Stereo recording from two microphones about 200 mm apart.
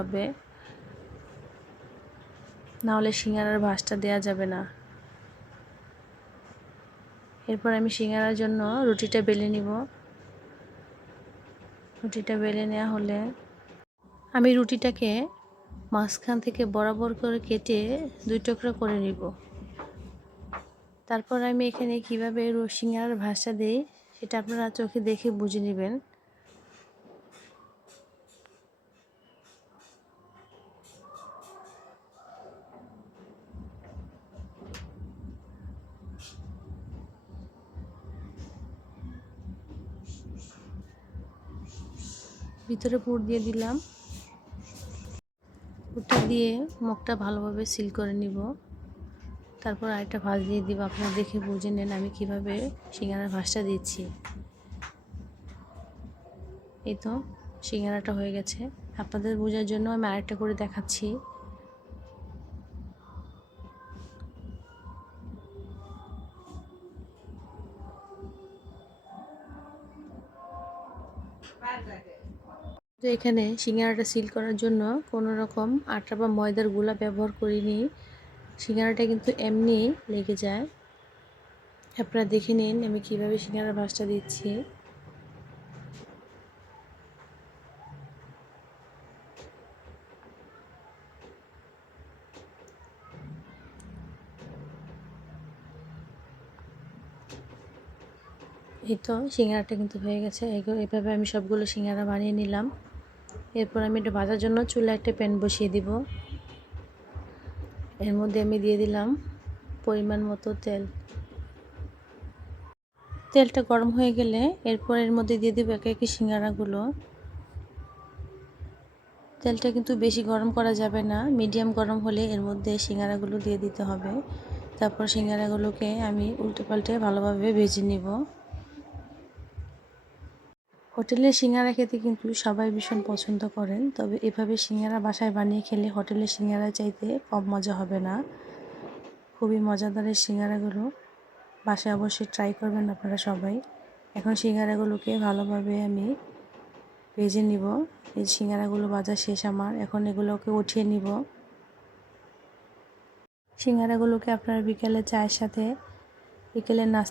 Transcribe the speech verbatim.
হবে, নাহলে সিঙ্গারার ভাঁজটা দেওয়া যাবে না। এরপর আমি সিঙ্গারার জন্য রুটিটা বেলে নিব। রুটিটা বেলে নেওয়া হলে আমি রুটিটাকে মাঝখান থেকে বরাবর করে কেটে দুই টুকরো করে নিব। তারপর আমি এখানে কিভাবে সিঙ্গারার ভাঁজটা দেই এটা আপনারা চোখে দেখে বুঝে নেবেন। ভিতরে পুর দিয়ে দিলাম, পুরটা দিয়ে মুখটা ভালোভাবে সিল করে নিব। তারপর আরেকটা ভাঁজ দিয়ে দিব। আপনারা দেখে বুঝে নেন আমি কিভাবে সিঙ্গারার ভাঁজটা দিচ্ছি। এই তো সিঙ্গারাটা হয়ে গেছে। আপনাদের বোঝার জন্য আমি আরেকটা করে দেখাচ্ছি। তো এখানে সিঙ্গারাটা সিল করার জন্য কোনো রকম আটা বা ময়দার গুলা ব্যবহার করিনি। সিঙ্গারাটা কিন্তু এমনি লেগে যায়। আপনারা দেখে নিন আমি কিভাবে সিঙ্গারার ভাঁজটা দিচ্ছি। এই তো সিঙ্গারাটা কিন্তু হয়ে গেছে। এইভাবে আমি সবগুলো সিঙ্গারা বানিয়ে নিলাম। এরপর আমি এটা ভাজার জন্য চুলায় একটা প্যান বসিয়ে দিব। এর মধ্যে আমি দিয়ে দিলাম পরিমাণ মতো তেল। তেলটা গরম হয়ে গেলে এরপর এর মধ্যে দিয়ে দিব একে একে সিঙ্গারাগুলো। তেলটা কিন্তু বেশি গরম করা যাবে না, মিডিয়াম গরম হলে এর মধ্যে সিঙ্গারাগুলো দিয়ে দিতে হবে। তারপর সিঙ্গারাগুলোকে আমি উল্টে পাল্টে ভালোভাবে ভেজে নিব। হোটেলের সিঙ্গারা খেতে কিন্তু সবাই ভীষণ পছন্দ করেন, তবে এভাবে সিঙ্গারা বাসায় বানিয়ে খেলে হোটেলের সিঙ্গারা চাইতে কম মজা হবে না। খুবই মজাদার এই সিঙ্গারাগুলো, বাসায় অবশ্যই ট্রাই করবেন আপনারা সবাই। এখন সিঙ্গারাগুলোকে ভালোভাবে আমি ভেজে নিব। এই সিঙ্গারাগুলো ভাজা শেষ আমার। এখন এগুলোকে উঠিয়ে নিব। সিঙ্গারাগুলোকে আপনারা বিকেলে চায়ের সাথে, বিকেলের নাস্তা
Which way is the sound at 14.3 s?
5° right (ahead or behind).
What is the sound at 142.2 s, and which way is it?
Speech, 15° left (ahead or behind).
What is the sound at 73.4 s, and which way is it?
Speech, 20° left (ahead or behind).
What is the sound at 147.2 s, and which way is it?
Speech, 15° left (ahead or behind).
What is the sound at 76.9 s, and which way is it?
Speech, 20° left (ahead or behind).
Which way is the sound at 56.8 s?
Centre (ahead or behind).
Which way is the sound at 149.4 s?
5° left (ahead or behind).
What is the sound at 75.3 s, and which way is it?
A woman's voice, 5° left (ahead or behind).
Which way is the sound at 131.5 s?
15° left (ahead or behind).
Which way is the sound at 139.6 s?
15° left (ahead or behind).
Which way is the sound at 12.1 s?
5° left (ahead or behind).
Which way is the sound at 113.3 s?
5° right (ahead or behind).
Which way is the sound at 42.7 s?
Centre (ahead or behind).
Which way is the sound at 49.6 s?
Centre (ahead or behind).